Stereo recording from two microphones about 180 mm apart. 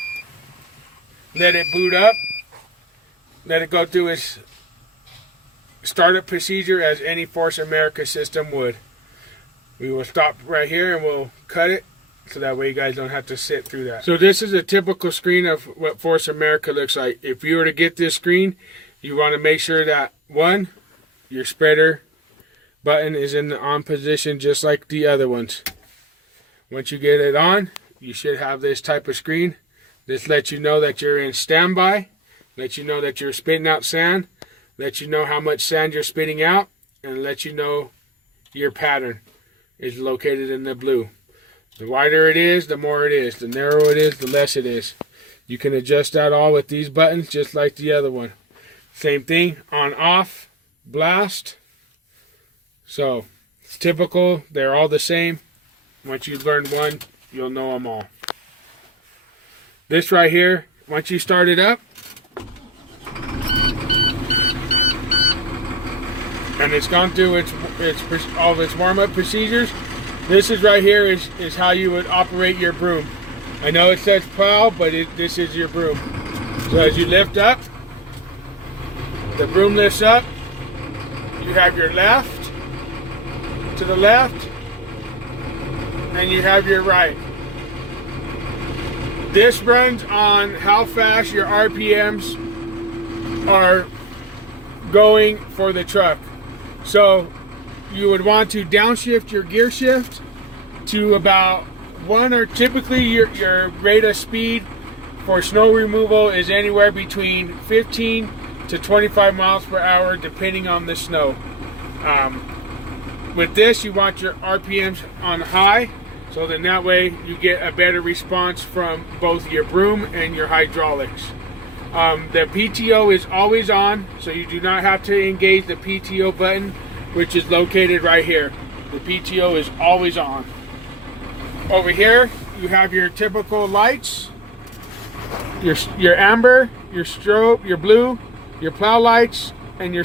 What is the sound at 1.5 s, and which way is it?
Speech, 60° right (ahead or behind).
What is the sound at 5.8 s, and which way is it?
Speech, 65° right (ahead or behind).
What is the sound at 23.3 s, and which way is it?
Speech, 70° right (ahead or behind).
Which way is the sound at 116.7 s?
65° right (ahead or behind).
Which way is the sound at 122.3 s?
65° right (ahead or behind).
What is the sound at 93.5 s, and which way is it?
Speech, 60° right (ahead or behind).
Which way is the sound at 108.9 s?
60° right (ahead or behind).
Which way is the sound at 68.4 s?
65° right (ahead or behind).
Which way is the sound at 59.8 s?
70° right (ahead or behind).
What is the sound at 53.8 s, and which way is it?
Speech, 70° right (ahead or behind).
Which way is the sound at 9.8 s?
65° right (ahead or behind).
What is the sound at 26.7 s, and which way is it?
Speech, 65° right (ahead or behind).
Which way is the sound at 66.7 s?
65° right (ahead or behind).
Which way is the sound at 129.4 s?
45° right (ahead or behind).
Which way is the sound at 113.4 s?
65° right (ahead or behind).